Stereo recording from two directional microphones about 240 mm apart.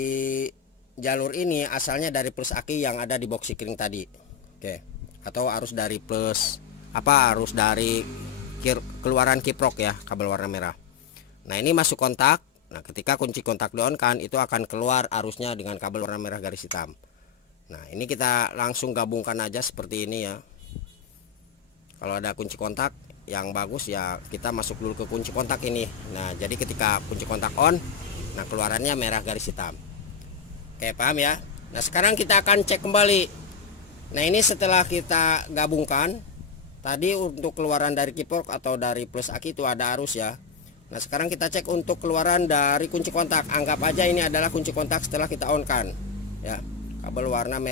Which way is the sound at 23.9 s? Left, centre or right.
Left.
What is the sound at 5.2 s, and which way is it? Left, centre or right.
Speech, left.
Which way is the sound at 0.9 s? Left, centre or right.
Left.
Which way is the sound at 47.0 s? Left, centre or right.
Left.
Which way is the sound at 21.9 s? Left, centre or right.
Left.